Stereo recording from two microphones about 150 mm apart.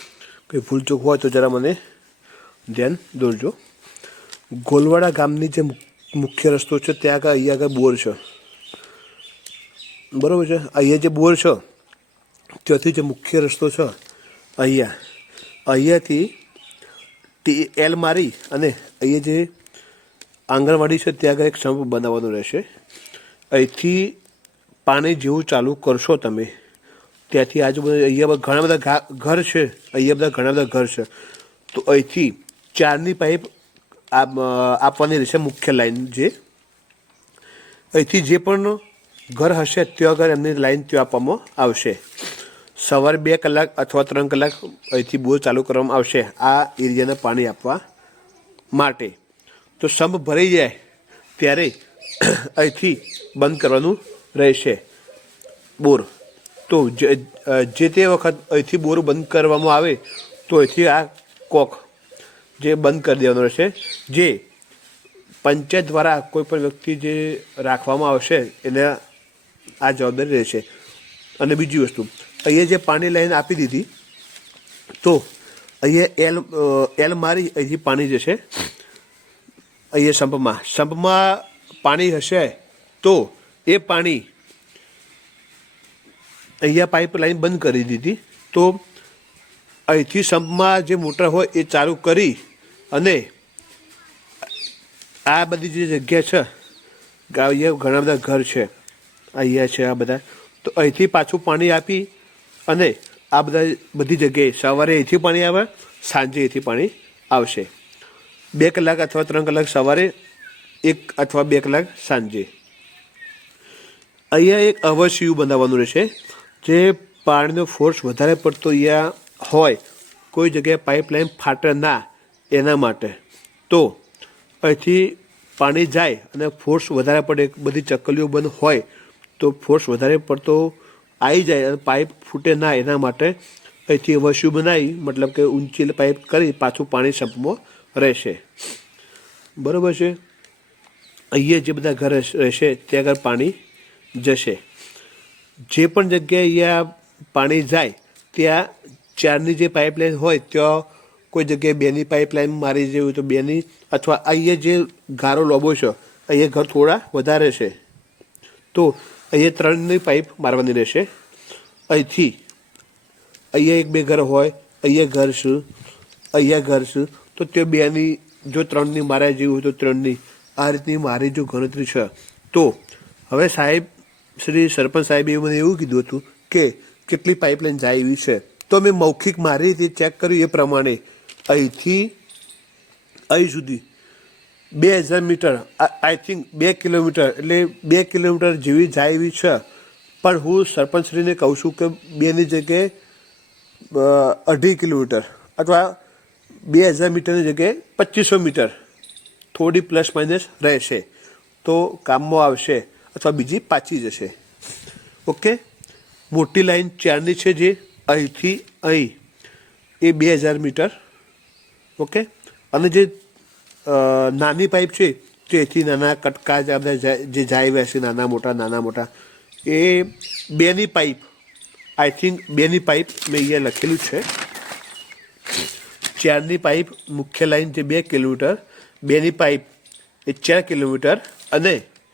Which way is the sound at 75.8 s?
20° left (ahead or behind).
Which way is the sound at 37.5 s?
15° left (ahead or behind).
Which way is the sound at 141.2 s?
10° left (ahead or behind).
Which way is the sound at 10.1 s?
15° left (ahead or behind).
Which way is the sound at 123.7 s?
10° left (ahead or behind).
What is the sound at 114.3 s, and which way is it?
A man's voice, 10° left (ahead or behind).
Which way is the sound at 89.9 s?
5° left (ahead or behind).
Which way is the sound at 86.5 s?
15° left (ahead or behind).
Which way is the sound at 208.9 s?
15° left (ahead or behind).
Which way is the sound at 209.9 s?
5° left (ahead or behind).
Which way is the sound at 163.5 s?
15° left (ahead or behind).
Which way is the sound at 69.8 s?
20° left (ahead or behind).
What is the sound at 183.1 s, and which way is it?
A man's voice, 20° left (ahead or behind).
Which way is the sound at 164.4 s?
40° right (ahead or behind).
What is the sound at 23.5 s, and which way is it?
A man's voice, 10° left (ahead or behind).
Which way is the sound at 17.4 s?
20° left (ahead or behind).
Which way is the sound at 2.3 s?
15° left (ahead or behind).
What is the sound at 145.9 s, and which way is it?
A man's voice, 10° left (ahead or behind).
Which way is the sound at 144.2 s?
10° left (ahead or behind).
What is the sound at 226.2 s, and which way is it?
Speech, 10° left (ahead or behind).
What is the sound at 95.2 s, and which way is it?
A man's voice, 10° left (ahead or behind).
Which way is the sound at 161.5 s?
15° left (ahead or behind).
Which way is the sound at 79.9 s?
15° left (ahead or behind).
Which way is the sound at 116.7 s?
10° left (ahead or behind).